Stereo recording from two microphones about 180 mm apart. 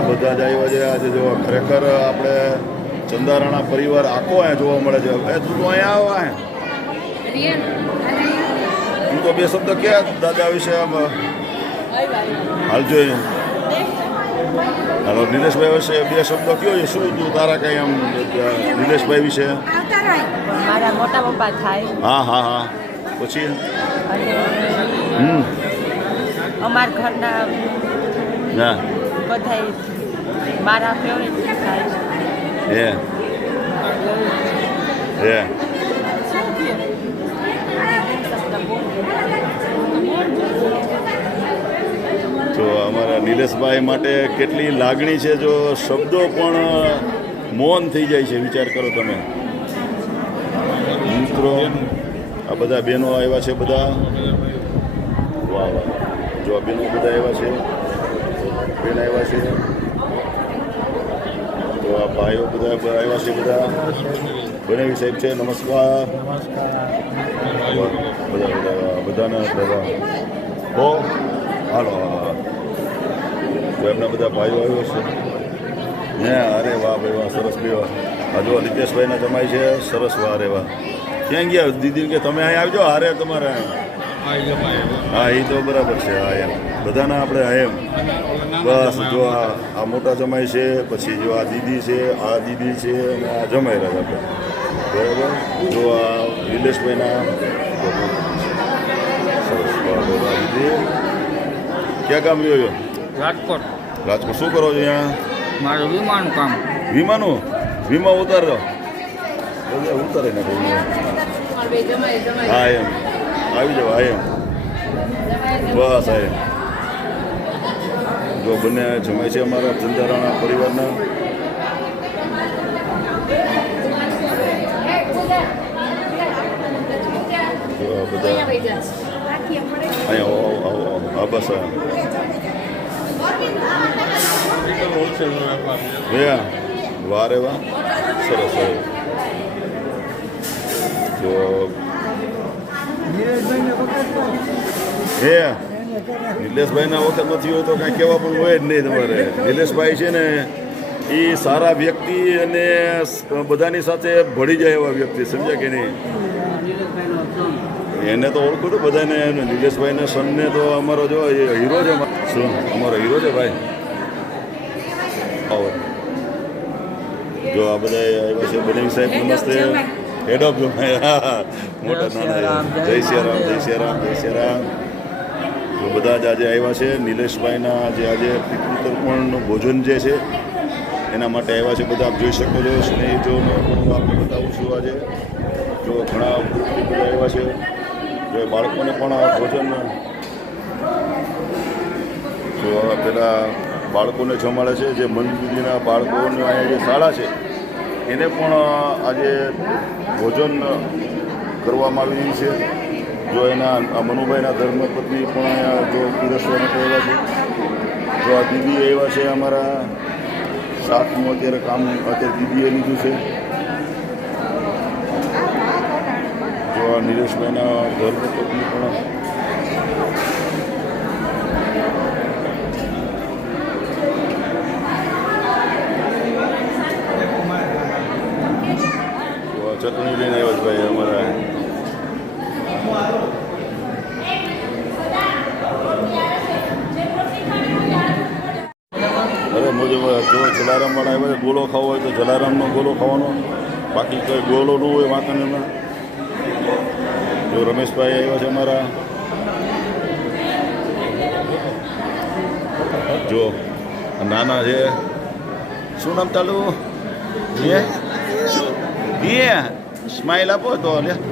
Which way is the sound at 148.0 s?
10° right (ahead or behind).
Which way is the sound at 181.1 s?
Centre (ahead or behind).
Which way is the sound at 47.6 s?
10° left (ahead or behind).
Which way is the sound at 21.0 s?
10° right (ahead or behind).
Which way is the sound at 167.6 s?
Centre (ahead or behind).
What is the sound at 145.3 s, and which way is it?
Speech, 20° right (ahead or behind).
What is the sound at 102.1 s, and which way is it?
Speech, 5° right (ahead or behind).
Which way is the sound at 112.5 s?
Centre (ahead or behind).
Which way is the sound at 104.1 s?
Centre (ahead or behind).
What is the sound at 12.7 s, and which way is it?
A man's voice, centre (ahead or behind).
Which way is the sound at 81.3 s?
5° right (ahead or behind).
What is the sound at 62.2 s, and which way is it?
Speech, 5° right (ahead or behind).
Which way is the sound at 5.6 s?
5° right (ahead or behind).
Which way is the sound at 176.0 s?
5° right (ahead or behind).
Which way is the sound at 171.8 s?
15° right (ahead or behind).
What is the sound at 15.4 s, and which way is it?
A man's voice, 5° right (ahead or behind).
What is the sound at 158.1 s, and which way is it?
A man's voice, centre (ahead or behind).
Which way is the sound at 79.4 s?
10° right (ahead or behind).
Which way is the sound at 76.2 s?
10° right (ahead or behind).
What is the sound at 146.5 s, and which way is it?
A man's voice, 5° right (ahead or behind).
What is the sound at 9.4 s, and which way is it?
A woman's voice, 5° right (ahead or behind).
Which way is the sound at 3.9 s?
10° right (ahead or behind).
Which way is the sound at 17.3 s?
Centre (ahead or behind).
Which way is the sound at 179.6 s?
5° right (ahead or behind).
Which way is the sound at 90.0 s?
15° right (ahead or behind).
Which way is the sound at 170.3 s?
5° left (ahead or behind).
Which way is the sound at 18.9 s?
Centre (ahead or behind).